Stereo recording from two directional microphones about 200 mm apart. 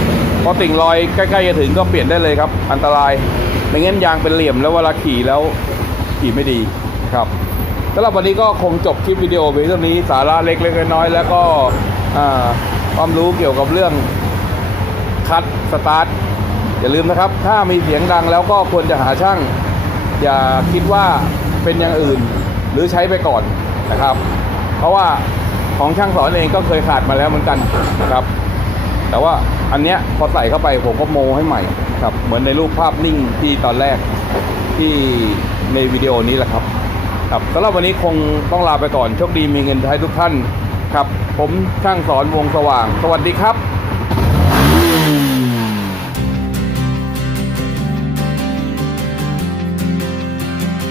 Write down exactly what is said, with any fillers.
พอติ่งลอยใกล้ๆจะถึงก็เปลี่ยนได้เลยครับอันตรายไม่งั้นยางเป็นเหลี่ยมแล้วเวลาขี่แล้วขี่ไม่ดีครับสำหรับวันนี้ก็คงจบคลิปวิดีโอไปเท่านี้สาระเล็กๆน้อยๆแล้วก็ความรู้เกี่ยวกับเรื่องคัทสตาร์ทอย่าลืมนะครับถ้ามีเสียงดังแล้วก็ควรจะหาช่างอย่าคิดว่าเป็นอย่างอื่นหรือใช้ไปก่อนนะครับเพราะว่าของช่างสอนเองก็เคยขาดมาแล้วเหมือนกันนะครับแต่ว่าอันเนี้ยพอใส่เข้าไปผมก็โมให้ใหม่ครับเหมือนในรูปภาพนิ่งที่ตอนแรกที่ในวิดีโอนี้แหละครับครับสำหรับวันนี้คงต้องลาไปก่อนโชคดีมีเงินใช้ทุกท่านครับผมช่างสอนวงสว่างสวัสดีครับ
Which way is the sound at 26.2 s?
15° left (ahead or behind).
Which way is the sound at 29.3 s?
10° left (ahead or behind).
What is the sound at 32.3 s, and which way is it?
Speech, 15° left (ahead or behind).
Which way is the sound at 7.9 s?
20° left (ahead or behind).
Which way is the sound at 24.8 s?
15° left (ahead or behind).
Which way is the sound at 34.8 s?
15° left (ahead or behind).